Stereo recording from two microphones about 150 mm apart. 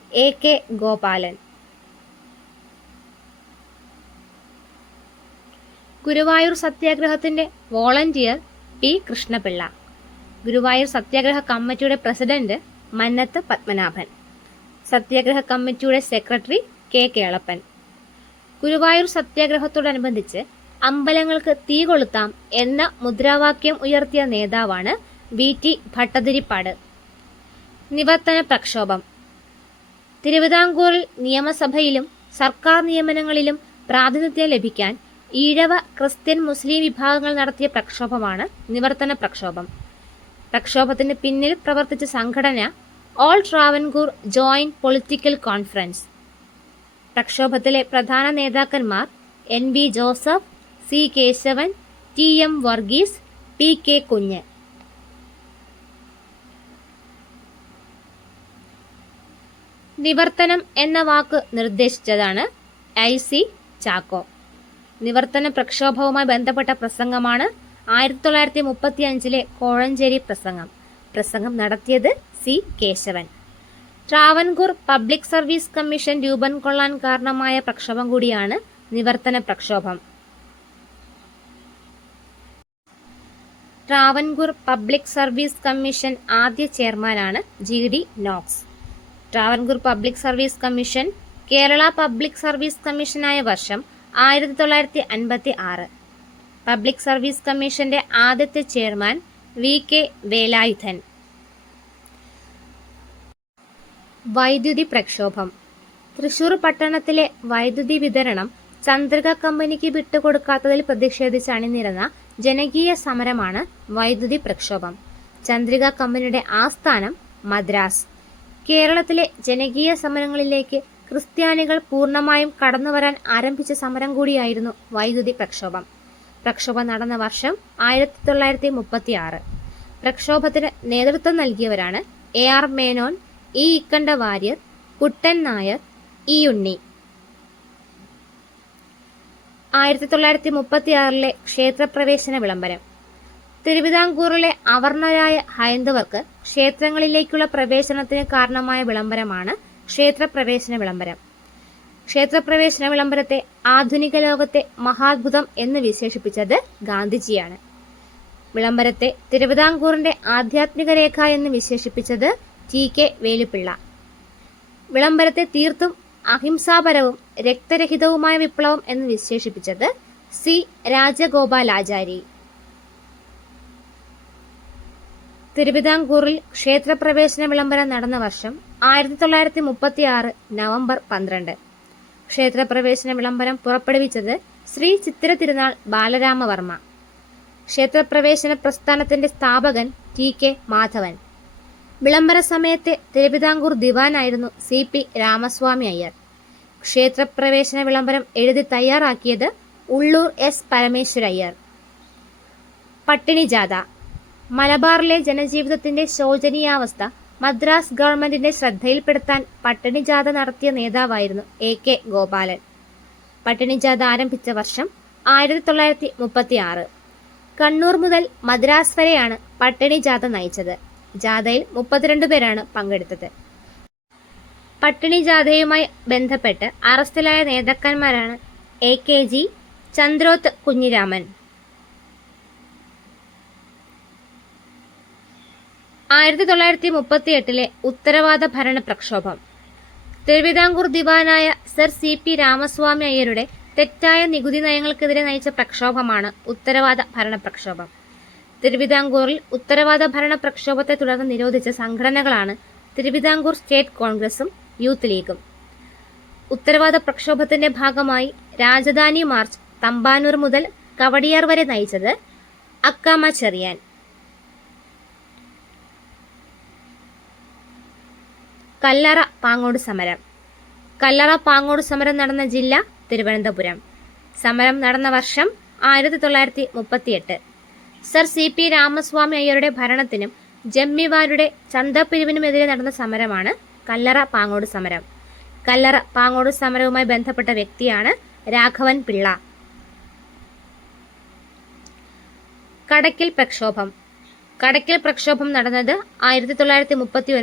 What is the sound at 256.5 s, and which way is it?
A woman's voice, 10° left (ahead or behind).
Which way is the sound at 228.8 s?
15° left (ahead or behind).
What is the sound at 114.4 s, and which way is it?
A woman's voice, 20° left (ahead or behind).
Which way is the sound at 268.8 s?
5° left (ahead or behind).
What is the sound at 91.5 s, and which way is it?
A woman's voice, 5° left (ahead or behind).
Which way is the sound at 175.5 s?
15° left (ahead or behind).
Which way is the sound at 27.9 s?
5° left (ahead or behind).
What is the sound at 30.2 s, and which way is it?
A woman's voice, 5° left (ahead or behind).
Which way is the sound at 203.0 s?
15° left (ahead or behind).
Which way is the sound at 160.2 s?
15° left (ahead or behind).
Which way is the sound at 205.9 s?
10° left (ahead or behind).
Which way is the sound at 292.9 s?
5° left (ahead or behind).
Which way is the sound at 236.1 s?
5° left (ahead or behind).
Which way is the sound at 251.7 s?
10° left (ahead or behind).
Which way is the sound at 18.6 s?
5° left (ahead or behind).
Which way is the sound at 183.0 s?
15° left (ahead or behind).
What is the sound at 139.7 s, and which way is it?
Speech, 15° left (ahead or behind).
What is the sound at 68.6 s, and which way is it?
A woman's voice, 10° left (ahead or behind).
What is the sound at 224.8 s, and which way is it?
A woman's voice, 10° left (ahead or behind).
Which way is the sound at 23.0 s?
10° left (ahead or behind).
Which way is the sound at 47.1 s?
15° left (ahead or behind).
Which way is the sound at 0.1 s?
15° left (ahead or behind).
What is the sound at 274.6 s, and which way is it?
A woman's voice, 5° left (ahead or behind).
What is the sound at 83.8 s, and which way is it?
A woman's voice, 10° left (ahead or behind).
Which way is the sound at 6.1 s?
Centre (ahead or behind).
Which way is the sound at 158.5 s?
20° left (ahead or behind).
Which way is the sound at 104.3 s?
5° left (ahead or behind).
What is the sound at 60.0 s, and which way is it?
A woman's voice, 5° left (ahead or behind).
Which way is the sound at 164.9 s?
15° left (ahead or behind).